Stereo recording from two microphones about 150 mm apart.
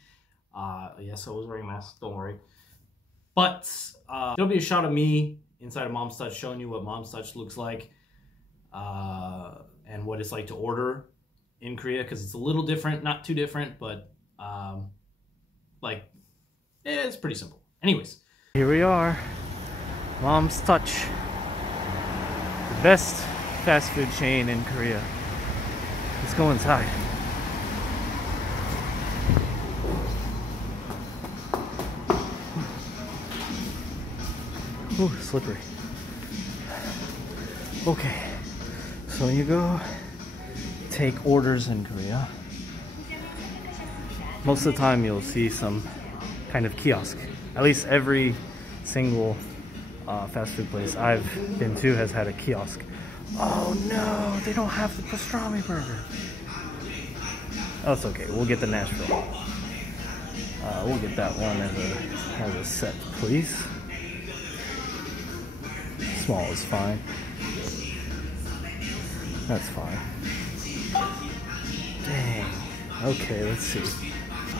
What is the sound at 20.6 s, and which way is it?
Speech, centre (ahead or behind).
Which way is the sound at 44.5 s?
5° left (ahead or behind).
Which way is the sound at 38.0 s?
15° left (ahead or behind).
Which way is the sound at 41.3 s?
30° left (ahead or behind).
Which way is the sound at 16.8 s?
5° left (ahead or behind).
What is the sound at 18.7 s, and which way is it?
Speech, 5° left (ahead or behind).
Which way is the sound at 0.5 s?
5° left (ahead or behind).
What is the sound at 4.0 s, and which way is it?
Speech, 5° left (ahead or behind).